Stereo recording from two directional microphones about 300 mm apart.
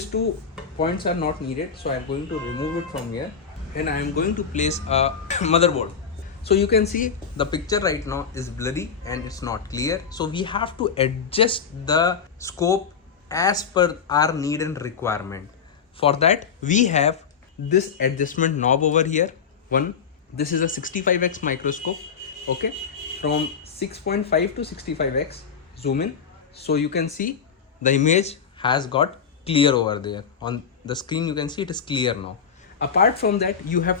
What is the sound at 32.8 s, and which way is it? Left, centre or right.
Speech, left.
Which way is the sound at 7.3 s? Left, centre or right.
Centre.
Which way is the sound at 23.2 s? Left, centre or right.
Left.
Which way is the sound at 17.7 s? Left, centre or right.
Left.